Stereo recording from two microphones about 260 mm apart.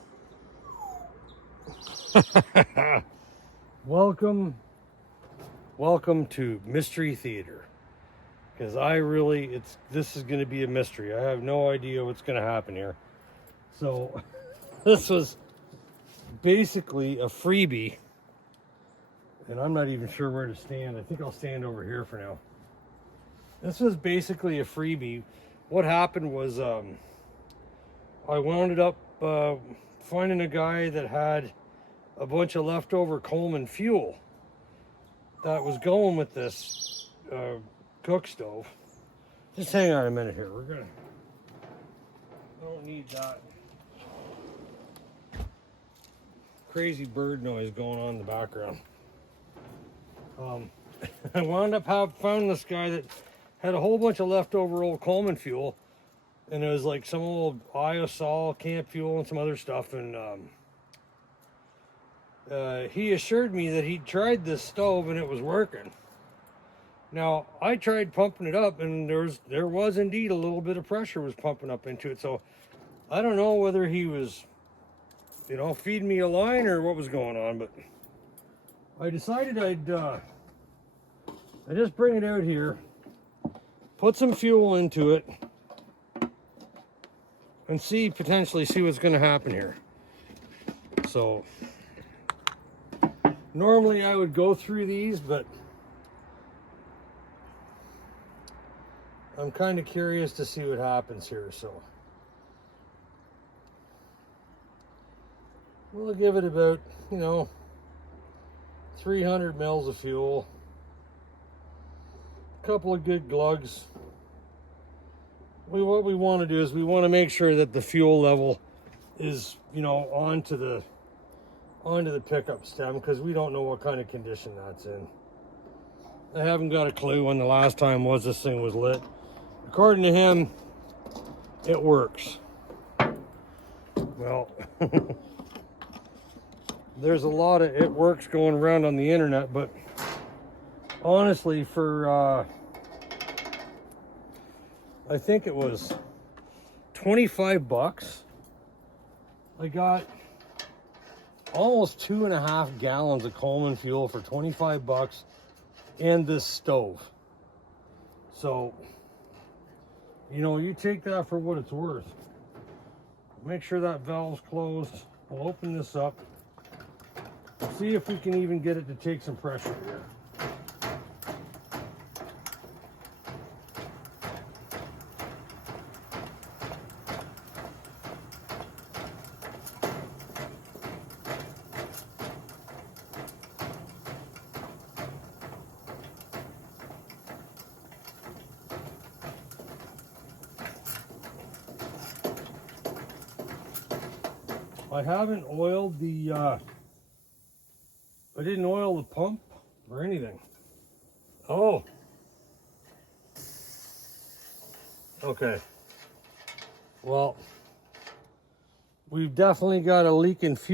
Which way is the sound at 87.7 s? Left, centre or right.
Right.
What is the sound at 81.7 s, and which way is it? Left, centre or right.
Speech, centre.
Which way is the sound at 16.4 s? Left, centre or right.
Right.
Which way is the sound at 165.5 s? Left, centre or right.
Centre.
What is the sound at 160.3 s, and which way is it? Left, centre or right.
Speech, centre.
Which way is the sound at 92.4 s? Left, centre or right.
Right.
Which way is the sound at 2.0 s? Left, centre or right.
Right.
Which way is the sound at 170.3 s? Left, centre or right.
Centre.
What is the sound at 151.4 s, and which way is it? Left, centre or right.
Speech, centre.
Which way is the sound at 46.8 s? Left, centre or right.
Right.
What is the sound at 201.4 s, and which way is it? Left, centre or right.
Speech, centre.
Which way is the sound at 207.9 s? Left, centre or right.
Centre.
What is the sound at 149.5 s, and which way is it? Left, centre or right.
Speech, centre.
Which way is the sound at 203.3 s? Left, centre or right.
Centre.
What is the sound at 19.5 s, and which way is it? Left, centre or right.
Speech, centre.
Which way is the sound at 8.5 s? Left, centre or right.
Centre.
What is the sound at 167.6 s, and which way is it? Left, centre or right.
Speech, centre.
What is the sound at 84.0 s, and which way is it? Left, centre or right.
Speech, right.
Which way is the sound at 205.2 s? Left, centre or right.
Centre.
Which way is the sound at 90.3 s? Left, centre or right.
Right.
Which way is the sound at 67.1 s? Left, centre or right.
Centre.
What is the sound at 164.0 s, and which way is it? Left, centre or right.
Speech, centre.